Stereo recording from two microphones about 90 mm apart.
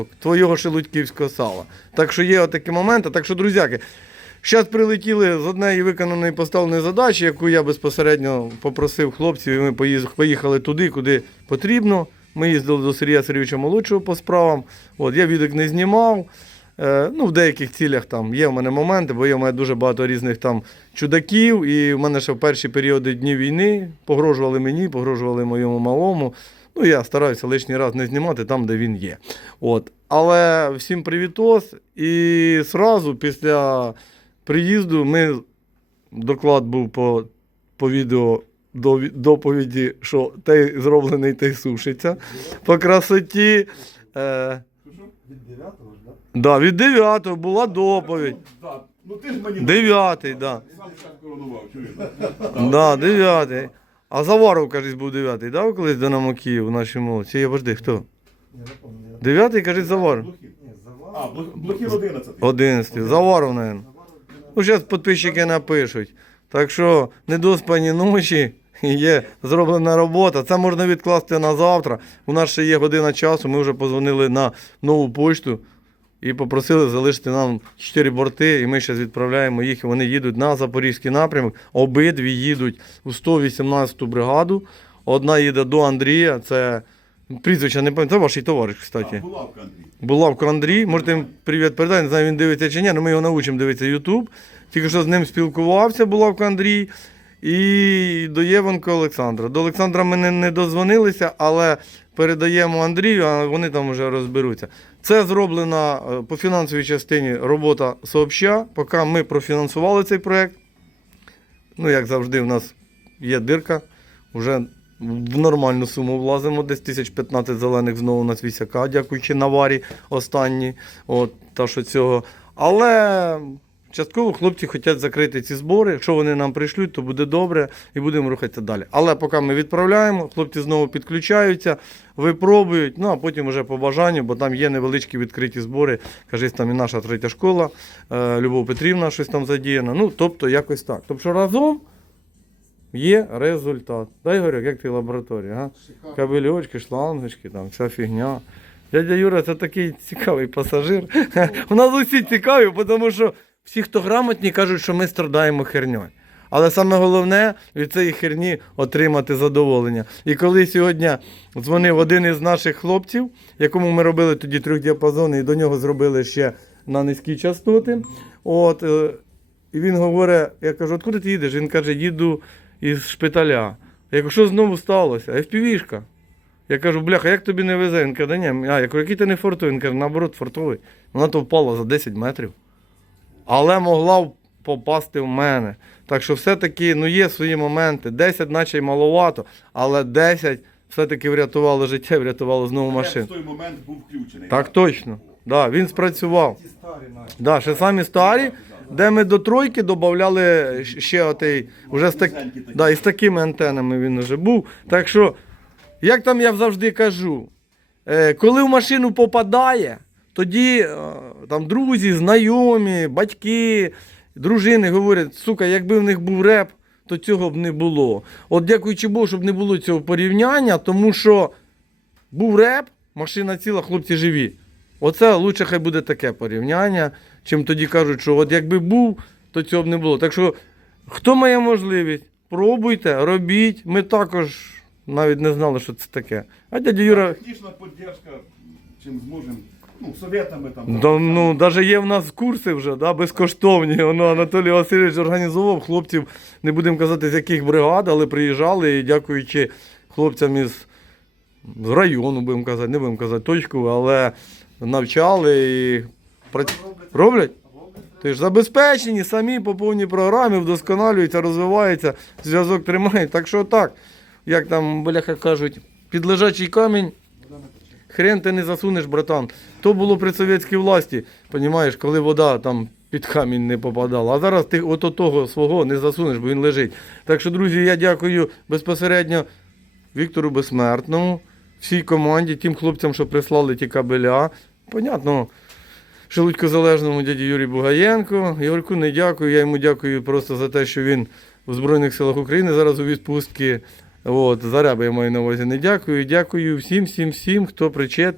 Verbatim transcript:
твого шелудьківського сала. Так що є отакі моменти. Так що, друзяки, зараз прилетіли з однієї виконаної поставленої задачі, яку я безпосередньо попросив хлопців, і ми поїхали туди, куди потрібно. Ми їздили до Сергія Сергійовича Молодшого по справам. От, я відео не знімав. Ну, в деяких цілях там є в мене моменти, бо є в мене дуже багато різних там чудаків, і в мене ще в перші періоди дні війни погрожували мені, погрожували моєму малому. Ну, я стараюся лишній раз не знімати там, де він є. От. Але всім привітос, і одразу після приїзду ми, доклад був по, по відео до доповіді, що той зроблений, той сушиться по красоті. Е, Від дев'ятого ж, так? Да? Так, від дев'ятого була доповідь. Ну ти ж мені... дев'ятий, так. Сам час коронував, чуєш? Так, дев'ятий. А Заваров, кажуть, був дев'ятий, так, да? Колись Динамо Київ в нашому... Чи я бажди, хто? дев'ятий, кажуть, Заваров. А, Блохів одинадцятий. одинадцятий, Заваров, мабуть. Ну, зараз підписчики напишуть. Так що, недоспані ночі. Є зроблена робота, це можна відкласти на завтра. У нас ще є година часу, ми вже подзвонили на нову пошту і попросили залишити нам чотири борти, і ми зараз відправляємо їх, і вони їдуть на Запорізький напрямок. Обидві їдуть у сто вісімнадцяту бригаду, одна їде до Андрія, це прізвище, не пам'ятаю, це ваш товариш, кстати. А, Булавка Андрій. Булавка Андрій, можете їм привіт передати, не знаю, він дивиться чи ні, але ми його навчимо дивитися ютуб. Тільки що з ним спілкувався Булавка Андрій. І до Євенко Олександра. До Олександра ми не, не дозвонилися, але передаємо Андрію, а вони там вже розберуться. Це зроблена по фінансовій частині робота сообща, поки ми профінансували цей проєкт. Ну, як завжди, в нас є дирка, вже в нормальну суму влазимо, десь тисяч п'ятнадцять зелених знову на свісяка, дякуючи Наварі останні, от, та що цього. Але... частково хлопці хочуть закрити ці збори, якщо вони нам прийшлють, то буде добре і будемо рухатися далі. Але поки ми відправляємо, хлопці знову підключаються, випробують, ну а потім вже по бажанню, бо там є невеличкі відкриті збори, кажуть, там і наша третя школа, Любов Петрівна щось там задіяна, ну тобто якось так. Тобто разом є результат. Дай, Ігорю, як ти лабораторія, га? Кабельочки, шлангочки, там вся фігня. Дядя Юра, це такий цікавий пасажир. У нас усі цікаві, тому що всі, хто грамотні, кажуть, що ми страдаємо херньою. Але саме головне від цієї херні отримати задоволення. І коли сьогодні дзвонив один із наших хлопців, якому ми робили тоді трьохдіапазони, і до нього зробили ще на низькі частоти, от, і він говорить, я кажу, откуди ти їдеш? Він каже, їду із шпиталя. Я кажу, що знову сталося? еф пі ві-шка. Я кажу, бляха, як тобі не везе? Він каже, ні, а, я кажу, який ти не фортовий? Він каже, наоборот, фортовий. Вона то впала за десять метрів. Але могла попасти в мене. Так що все-таки, ну, є свої моменти. десять наче й маловато, але десять все-таки врятувало життя, врятувало знову машину. В той момент був включений. Так, так? Точно. Да, він спрацював. Да, ще самі старі, де ми до тройки додавали ще отей, вже з, так, да, і з такими антенами він вже був. Так що, як там я завжди кажу, коли в машину попадає, тоді там друзі, знайомі, батьки, дружини говорять, сука, якби в них був реп, то цього б не було. От дякуючи Богу, щоб не було цього порівняння, тому що був реп, машина ціла, хлопці живі. Оце лучше хай буде таке порівняння, чим тоді кажуть, що от якби був, то цього б не було. Так що, хто має можливість, пробуйте, робіть. Ми також навіть не знали, що це таке. А дядя Юра... Технічна підтримка, чим зможемо. Ну, советами там. Да, ну, навіть є в нас курси вже, да, безкоштовні. Воно Анатолій Васильович організував хлопців, не будемо казати, з яких бригад, але приїжджали і дякуючи хлопцям із з району, будемо казати, не будемо казати точку, але навчали і праці... роблять? Ти ж забезпечені, самі по повній програмі, вдосконалюються, розвиваються, зв'язок тримають. Так що так, як там, бляха кажуть, під лежачий камінь хрен ти не засунеш, братан. То було при совєтській власті, розумієш, коли вода там під камінь не попадала. А зараз ти ото того свого не засунеш, бо він лежить. Так що, друзі, я дякую безпосередньо Віктору Безсмертному, всій команді, тим хлопцям, що прислали ті кабеля. Понятно, Шелудько-Залежному дяді Юрію Бугаєнко. Ігорку не дякую, я йому дякую просто за те, що він в Збройних силах України зараз у відпустці. От, Заряба я маю на увазі, не дякую. Дякую всім, всім, всім, хто причетний.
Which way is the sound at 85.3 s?
35° left (ahead or behind).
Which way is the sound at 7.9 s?
90° left.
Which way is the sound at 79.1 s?
20° left (ahead or behind).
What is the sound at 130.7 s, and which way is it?
Speech, 50° left (ahead or behind).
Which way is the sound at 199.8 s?
30° left (ahead or behind).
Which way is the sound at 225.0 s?
45° left (ahead or behind).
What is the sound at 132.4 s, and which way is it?
Speech, 45° left (ahead or behind).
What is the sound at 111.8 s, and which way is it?
Speech, 40° left (ahead or behind).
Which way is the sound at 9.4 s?
30° left (ahead or behind).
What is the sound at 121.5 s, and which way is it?
Speech, 30° left (ahead or behind).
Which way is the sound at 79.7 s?
45° left (ahead or behind).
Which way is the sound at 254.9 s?
45° left (ahead or behind).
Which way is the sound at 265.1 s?
70° left (ahead or behind).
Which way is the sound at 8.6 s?
75° left (ahead or behind).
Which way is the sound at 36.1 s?
30° left (ahead or behind).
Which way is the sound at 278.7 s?
50° left (ahead or behind).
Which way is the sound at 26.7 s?
40° left (ahead or behind).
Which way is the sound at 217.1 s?
50° left (ahead or behind).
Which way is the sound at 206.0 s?
50° left (ahead or behind).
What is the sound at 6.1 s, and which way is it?
Speech, 55° left (ahead or behind).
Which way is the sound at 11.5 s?
45° left (ahead or behind).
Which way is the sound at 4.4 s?
40° left (ahead or behind).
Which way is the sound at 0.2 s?
45° left (ahead or behind).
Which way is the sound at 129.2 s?
55° left (ahead or behind).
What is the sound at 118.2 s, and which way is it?
Speech, 45° left (ahead or behind).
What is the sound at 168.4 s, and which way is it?
Speech, 40° left (ahead or behind).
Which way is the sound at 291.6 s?
50° left (ahead or behind).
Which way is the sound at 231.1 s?
25° left (ahead or behind).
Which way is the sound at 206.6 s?
85° left.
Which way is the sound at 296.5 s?
75° left (ahead or behind).